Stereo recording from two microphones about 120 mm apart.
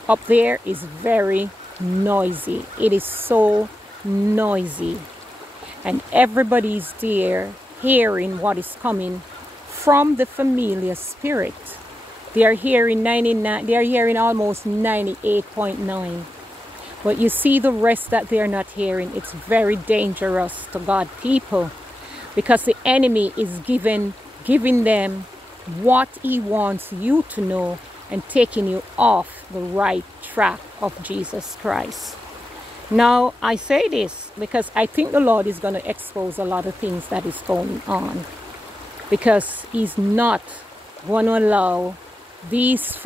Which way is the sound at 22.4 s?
10° right (ahead or behind).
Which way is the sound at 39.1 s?
10° right (ahead or behind).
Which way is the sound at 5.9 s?
15° right (ahead or behind).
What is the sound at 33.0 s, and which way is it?
Speech, 5° right (ahead or behind).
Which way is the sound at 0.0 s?
15° right (ahead or behind).